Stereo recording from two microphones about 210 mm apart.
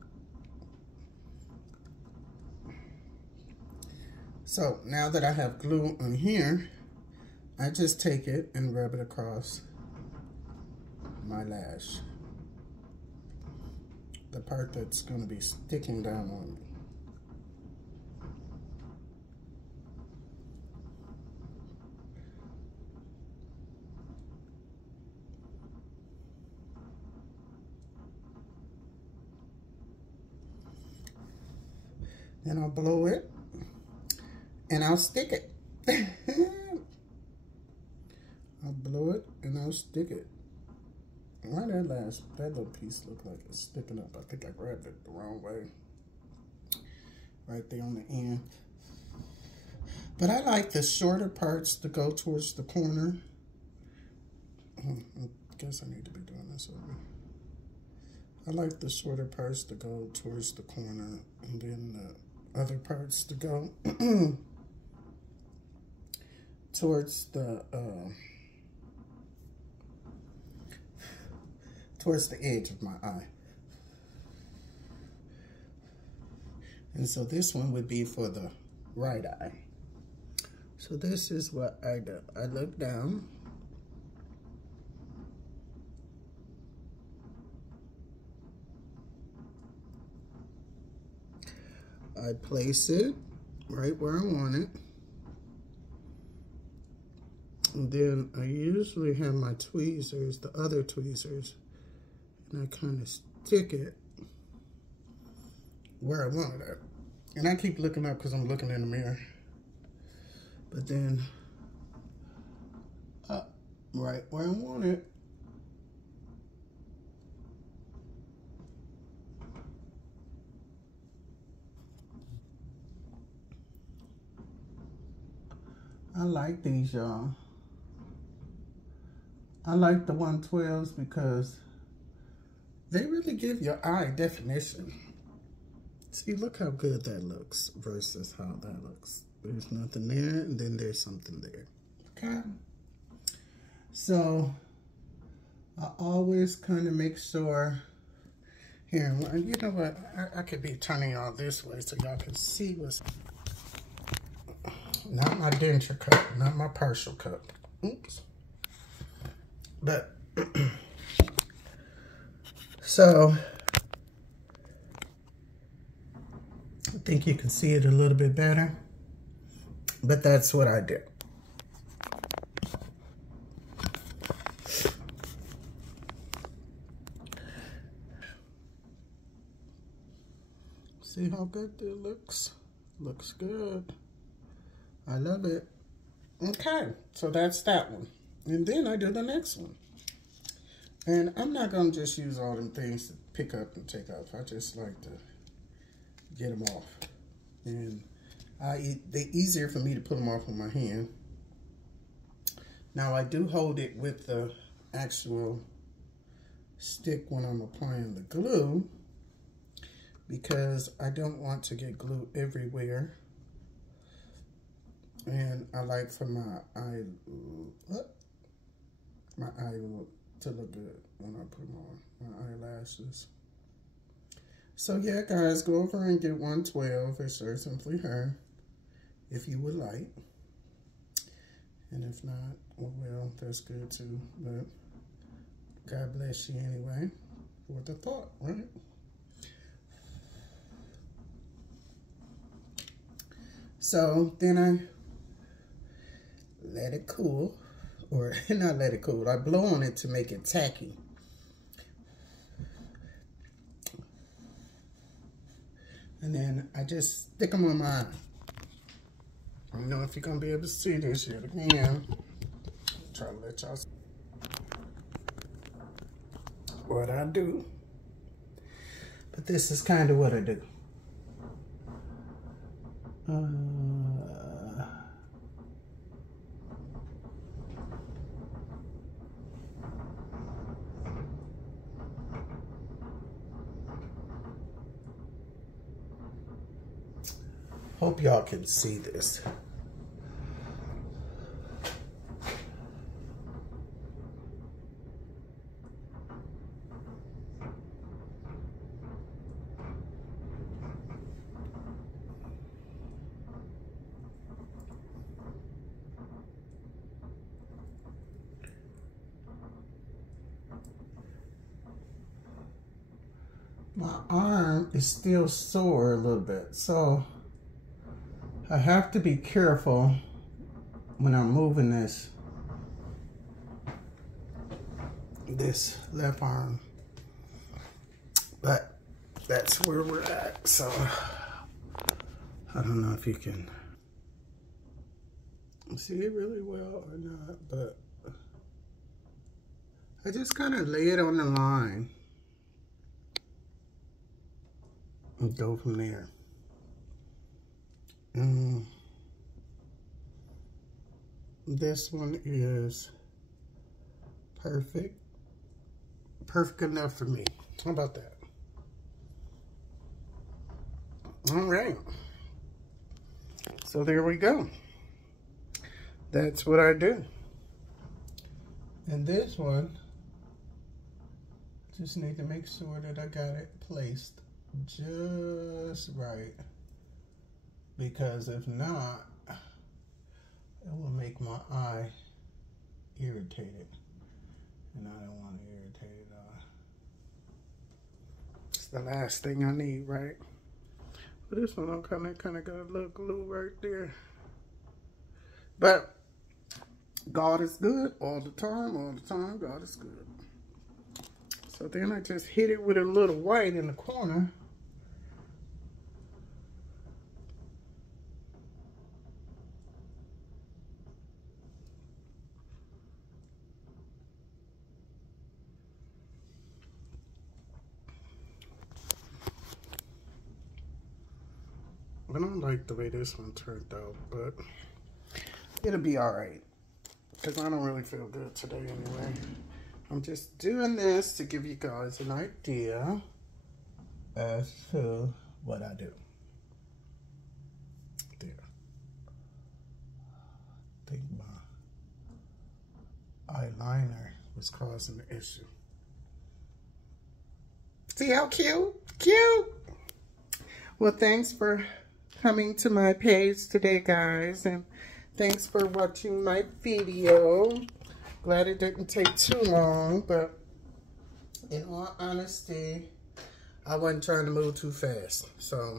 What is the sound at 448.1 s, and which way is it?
A woman's voice, 10° right (ahead or behind).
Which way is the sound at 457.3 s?
25° right (ahead or behind).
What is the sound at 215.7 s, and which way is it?
Speech, 15° right (ahead or behind).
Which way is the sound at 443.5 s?
15° left (ahead or behind).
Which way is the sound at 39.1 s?
5° left (ahead or behind).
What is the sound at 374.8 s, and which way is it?
Speech, 40° left (ahead or behind).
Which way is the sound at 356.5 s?
15° right (ahead or behind).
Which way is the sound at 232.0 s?
15° right (ahead or behind).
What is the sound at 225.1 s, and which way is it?
Speech, 15° right (ahead or behind).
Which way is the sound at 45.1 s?
45° right (ahead or behind).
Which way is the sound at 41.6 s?
45° right (ahead or behind).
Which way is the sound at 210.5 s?
15° right (ahead or behind).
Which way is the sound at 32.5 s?
45° right (ahead or behind).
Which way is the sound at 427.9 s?
20° right (ahead or behind).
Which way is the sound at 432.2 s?
20° right (ahead or behind).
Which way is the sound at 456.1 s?
10° right (ahead or behind).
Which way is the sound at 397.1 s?
10° right (ahead or behind).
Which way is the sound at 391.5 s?
5° right (ahead or behind).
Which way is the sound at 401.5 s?
10° right (ahead or behind).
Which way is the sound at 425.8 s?
Centre (ahead or behind).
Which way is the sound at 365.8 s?
5° right (ahead or behind).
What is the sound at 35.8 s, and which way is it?
Cough, 45° right (ahead or behind).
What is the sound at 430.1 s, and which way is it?
Speech, centre (ahead or behind).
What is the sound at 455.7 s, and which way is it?
Speech, 25° right (ahead or behind).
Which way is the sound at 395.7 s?
Centre (ahead or behind).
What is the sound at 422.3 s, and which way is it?
Speech, 10° right (ahead or behind).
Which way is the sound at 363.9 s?
5° right (ahead or behind).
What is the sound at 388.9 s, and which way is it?
Speech, centre (ahead or behind).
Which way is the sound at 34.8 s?
45° right (ahead or behind).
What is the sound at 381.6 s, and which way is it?
Speech, 30° left (ahead or behind).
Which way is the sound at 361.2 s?
15° right (ahead or behind).